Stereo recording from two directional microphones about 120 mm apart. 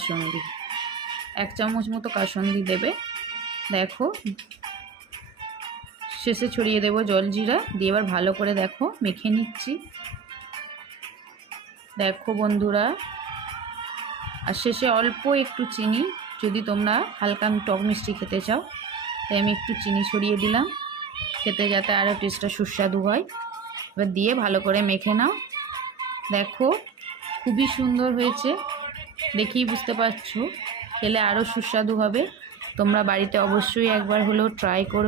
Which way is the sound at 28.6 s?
40° right (ahead or behind).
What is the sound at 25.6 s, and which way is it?
Music, 30° right (ahead or behind).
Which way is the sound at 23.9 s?
90° right.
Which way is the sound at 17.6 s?
55° right (ahead or behind).